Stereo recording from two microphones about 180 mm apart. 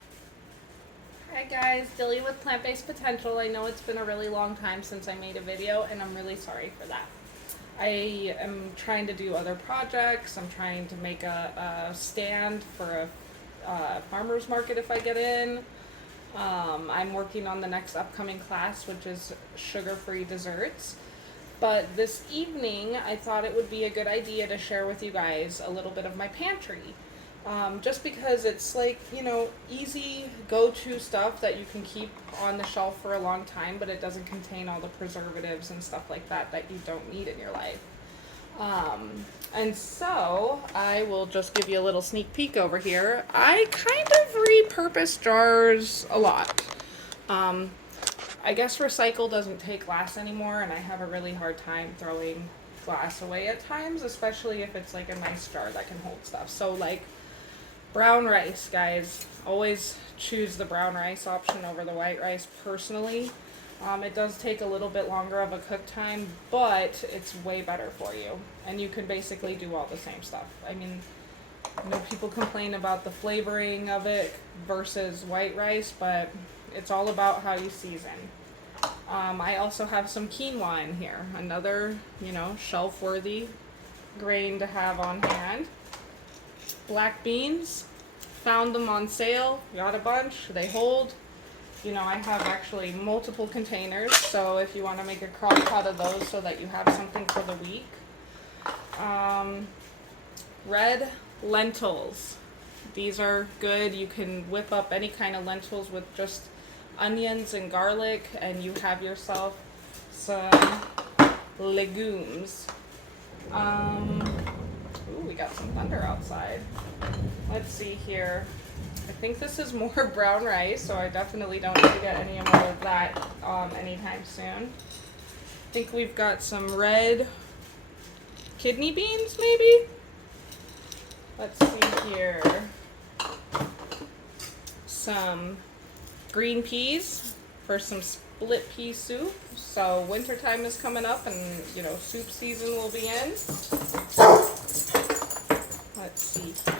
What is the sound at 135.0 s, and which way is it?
Speech, 40° left (ahead or behind).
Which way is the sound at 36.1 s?
25° left (ahead or behind).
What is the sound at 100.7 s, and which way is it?
Speech, 30° left (ahead or behind).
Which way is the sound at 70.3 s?
30° left (ahead or behind).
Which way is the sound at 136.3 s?
35° left (ahead or behind).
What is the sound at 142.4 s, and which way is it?
Speech, 25° left (ahead or behind).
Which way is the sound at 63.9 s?
25° left (ahead or behind).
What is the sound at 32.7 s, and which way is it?
A woman's voice, 25° left (ahead or behind).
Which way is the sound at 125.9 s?
25° left (ahead or behind).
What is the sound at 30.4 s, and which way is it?
A woman's voice, 25° left (ahead or behind).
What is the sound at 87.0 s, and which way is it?
Speech, 30° left (ahead or behind).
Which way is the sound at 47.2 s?
40° left (ahead or behind).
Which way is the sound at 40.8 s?
25° left (ahead or behind).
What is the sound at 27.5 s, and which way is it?
A woman's voice, 25° left (ahead or behind).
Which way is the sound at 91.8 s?
25° left (ahead or behind).